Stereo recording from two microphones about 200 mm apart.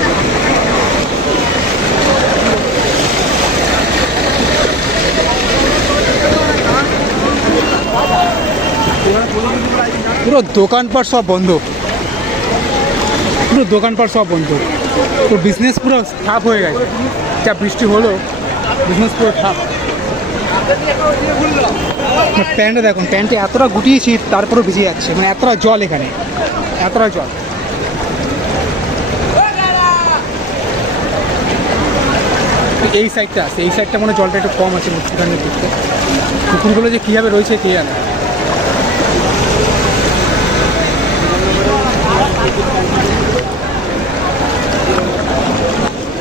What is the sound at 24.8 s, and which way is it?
Speech, 20° right (ahead or behind).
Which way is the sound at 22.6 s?
60° right (ahead or behind).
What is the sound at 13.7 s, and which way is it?
Speech, 35° right (ahead or behind).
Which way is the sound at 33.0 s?
25° right (ahead or behind).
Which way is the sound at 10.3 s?
25° right (ahead or behind).